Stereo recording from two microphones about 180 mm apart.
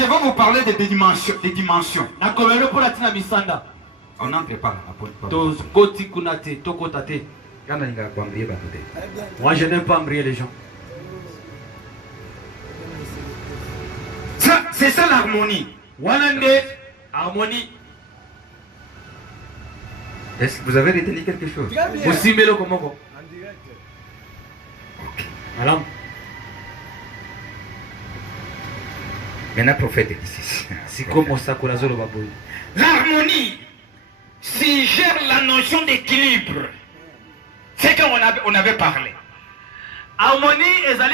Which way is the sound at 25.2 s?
75° left (ahead or behind).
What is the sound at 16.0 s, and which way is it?
A man's voice, 60° left (ahead or behind).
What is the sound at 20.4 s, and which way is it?
A man's voice, 60° left (ahead or behind).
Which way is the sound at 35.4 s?
65° left (ahead or behind).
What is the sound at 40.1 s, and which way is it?
A man's voice, 25° left (ahead or behind).